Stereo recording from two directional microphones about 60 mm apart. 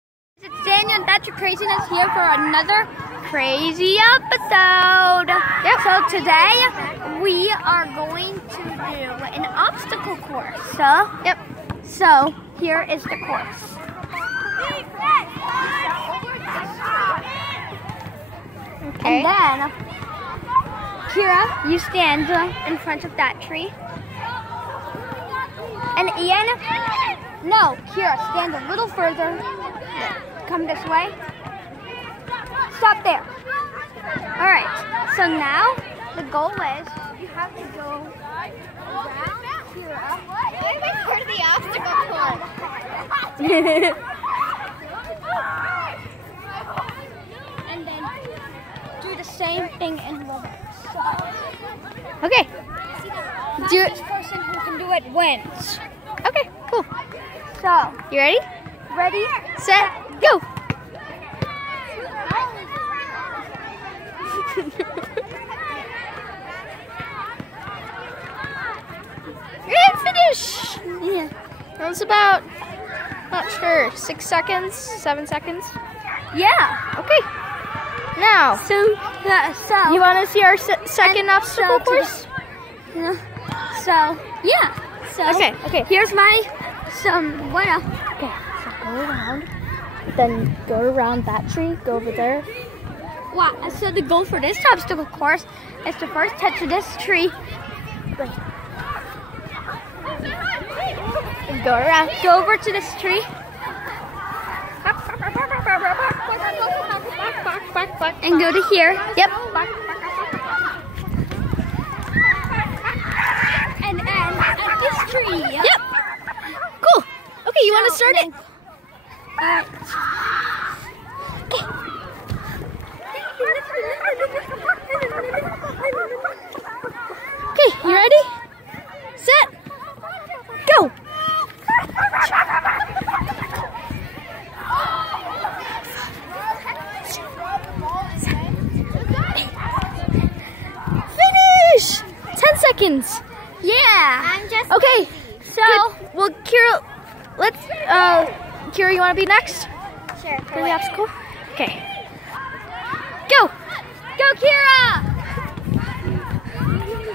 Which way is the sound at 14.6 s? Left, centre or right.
Right.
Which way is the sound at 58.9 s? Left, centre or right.
Right.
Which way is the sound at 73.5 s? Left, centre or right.
Centre.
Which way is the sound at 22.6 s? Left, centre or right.
Right.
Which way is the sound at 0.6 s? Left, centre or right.
Right.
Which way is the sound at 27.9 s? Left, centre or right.
Right.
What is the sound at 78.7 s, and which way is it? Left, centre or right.
Speech, centre.